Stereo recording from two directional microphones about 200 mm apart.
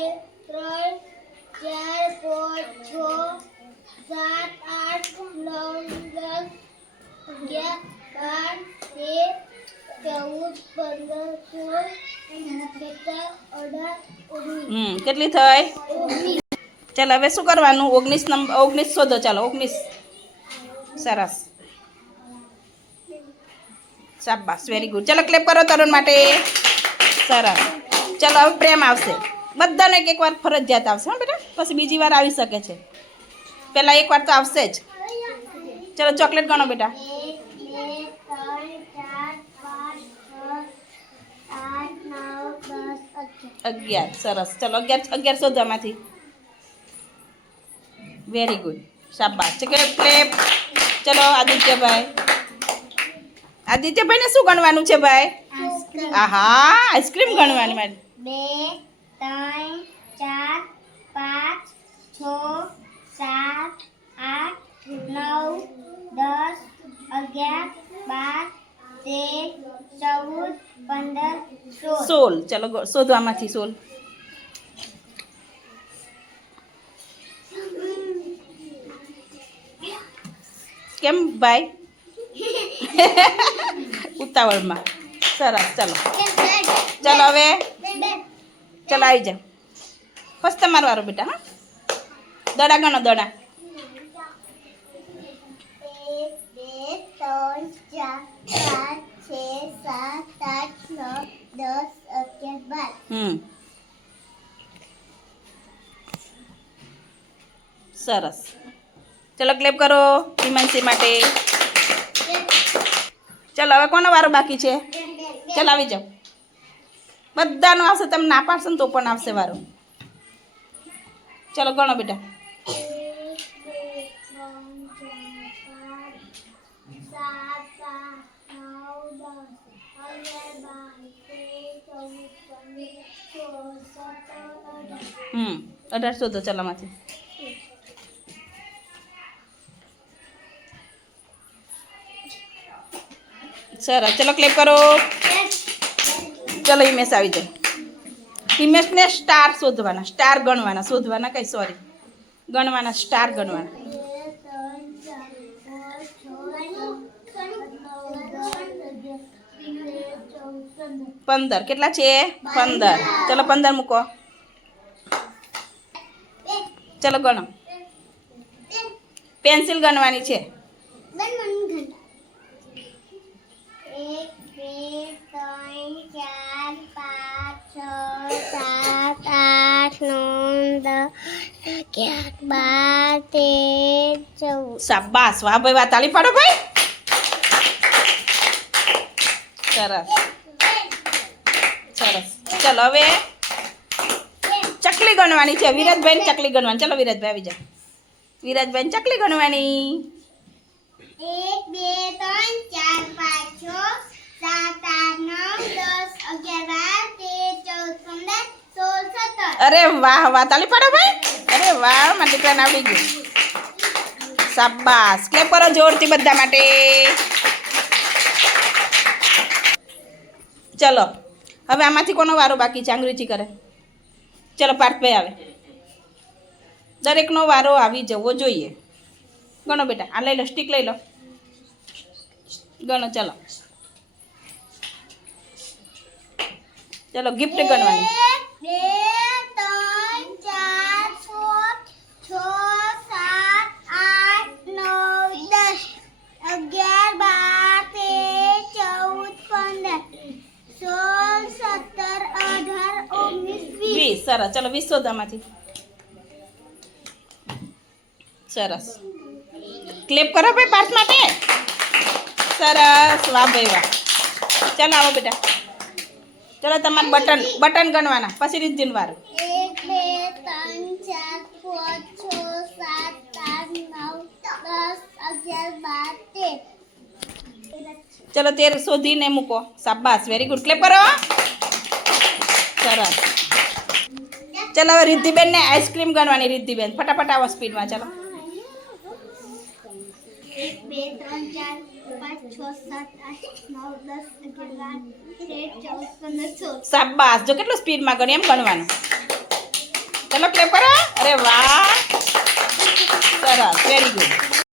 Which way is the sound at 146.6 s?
Centre (ahead or behind).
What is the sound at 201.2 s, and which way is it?
Child singing, 10° right (ahead or behind).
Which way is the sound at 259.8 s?
5° right (ahead or behind).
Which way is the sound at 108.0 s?
5° left (ahead or behind).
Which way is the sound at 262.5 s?
Centre (ahead or behind).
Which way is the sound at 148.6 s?
5° left (ahead or behind).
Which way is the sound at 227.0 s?
Centre (ahead or behind).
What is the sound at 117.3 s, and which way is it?
A woman's voice, centre (ahead or behind).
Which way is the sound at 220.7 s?
Centre (ahead or behind).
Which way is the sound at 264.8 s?
5° left (ahead or behind).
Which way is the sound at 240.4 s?
5° right (ahead or behind).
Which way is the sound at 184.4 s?
20° left (ahead or behind).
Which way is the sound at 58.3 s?
15° right (ahead or behind).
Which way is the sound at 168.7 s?
60° right (ahead or behind).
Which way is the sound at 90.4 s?
Centre (ahead or behind).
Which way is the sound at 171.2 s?
20° left (ahead or behind).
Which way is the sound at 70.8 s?
10° right (ahead or behind).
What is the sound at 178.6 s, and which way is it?
Child singing, 30° left (ahead or behind).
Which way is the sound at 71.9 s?
5° right (ahead or behind).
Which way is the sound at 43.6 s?
5° left (ahead or behind).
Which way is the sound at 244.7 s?
35° right (ahead or behind).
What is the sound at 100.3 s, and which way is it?
Child singing, 15° right (ahead or behind).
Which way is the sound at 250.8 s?
10° right (ahead or behind).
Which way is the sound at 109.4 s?
Centre (ahead or behind).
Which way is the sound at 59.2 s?
10° right (ahead or behind).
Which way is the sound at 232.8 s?
Centre (ahead or behind).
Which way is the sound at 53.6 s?
5° right (ahead or behind).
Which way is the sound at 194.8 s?
10° right (ahead or behind).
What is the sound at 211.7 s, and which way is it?
A woman's voice, 5° right (ahead or behind).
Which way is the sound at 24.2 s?
5° left (ahead or behind).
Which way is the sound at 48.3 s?
Centre (ahead or behind).